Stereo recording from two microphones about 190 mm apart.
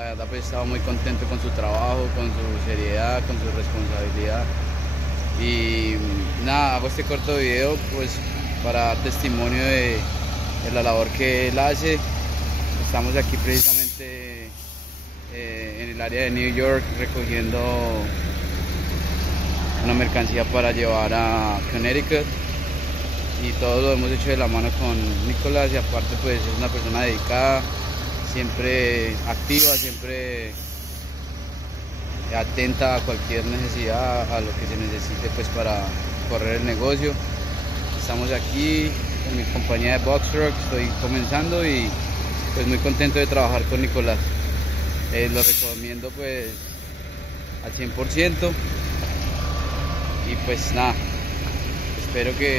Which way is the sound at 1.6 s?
Centre (ahead or behind).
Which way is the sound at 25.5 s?
Centre (ahead or behind).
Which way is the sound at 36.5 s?
Centre (ahead or behind).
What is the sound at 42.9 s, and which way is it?
Speech, 5° right (ahead or behind).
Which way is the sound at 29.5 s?
15° right (ahead or behind).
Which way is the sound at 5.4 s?
Centre (ahead or behind).